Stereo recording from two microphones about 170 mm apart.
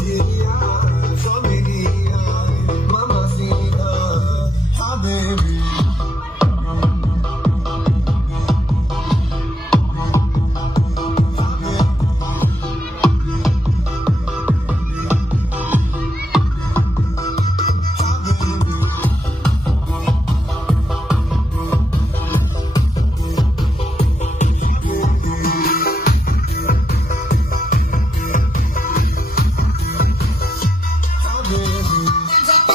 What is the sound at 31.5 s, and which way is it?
Music, 35° left (ahead or behind).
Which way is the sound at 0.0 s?
60° left (ahead or behind).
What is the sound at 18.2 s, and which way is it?
Music, 20° left (ahead or behind).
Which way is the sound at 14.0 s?
10° right (ahead or behind).